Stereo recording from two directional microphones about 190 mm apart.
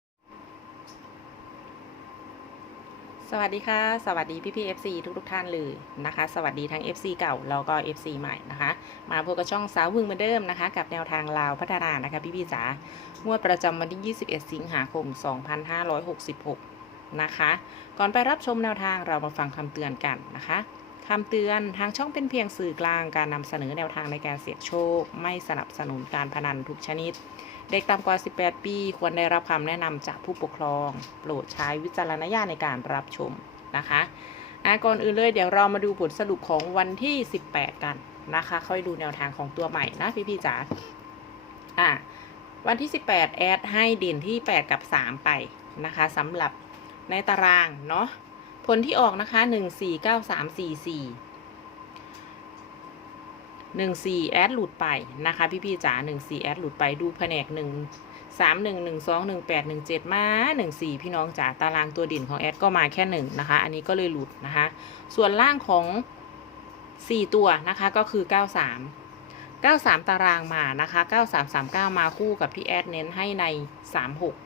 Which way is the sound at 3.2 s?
25° left (ahead or behind).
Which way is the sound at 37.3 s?
25° left (ahead or behind).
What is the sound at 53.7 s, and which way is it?
Speech, 40° left (ahead or behind).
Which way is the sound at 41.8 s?
20° left (ahead or behind).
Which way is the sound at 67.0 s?
30° left (ahead or behind).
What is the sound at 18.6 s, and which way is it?
Speech, 20° left (ahead or behind).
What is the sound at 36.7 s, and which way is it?
Speech, 25° left (ahead or behind).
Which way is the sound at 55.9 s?
35° left (ahead or behind).